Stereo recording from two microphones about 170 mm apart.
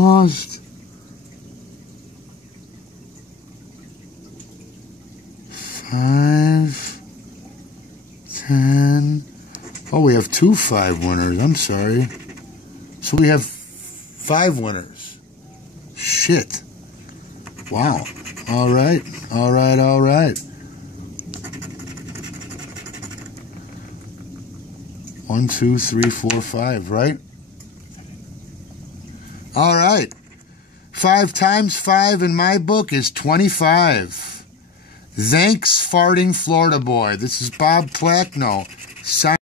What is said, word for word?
Paused. Five. Ten. Oh, we have two five winners. I'm sorry. So we have five winners. Shit. Wow. All right. All right. All right. One, two, three, four, five, right? All right. Five times five in my book is twenty-five. Thanks, farting Florida boy. This is Bob Plakno.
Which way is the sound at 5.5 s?
55° left (ahead or behind).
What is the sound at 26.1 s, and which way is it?
Speech, 50° left (ahead or behind).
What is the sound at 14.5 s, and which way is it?
A man's voice, 30° left (ahead or behind).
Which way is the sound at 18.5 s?
55° left (ahead or behind).